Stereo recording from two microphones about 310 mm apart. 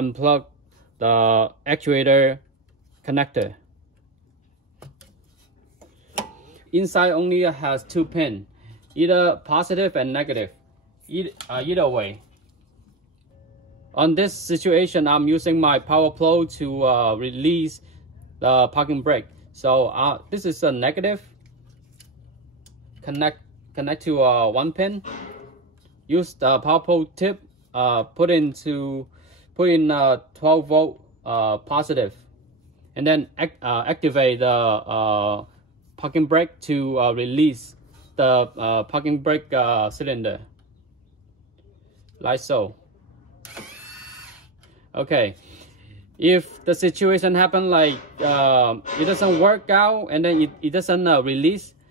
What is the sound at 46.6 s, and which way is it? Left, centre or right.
Speech, right.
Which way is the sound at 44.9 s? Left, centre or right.
Right.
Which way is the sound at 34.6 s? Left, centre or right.
Centre.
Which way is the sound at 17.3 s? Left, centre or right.
Right.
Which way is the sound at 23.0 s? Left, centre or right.
Right.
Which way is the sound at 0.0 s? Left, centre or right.
Right.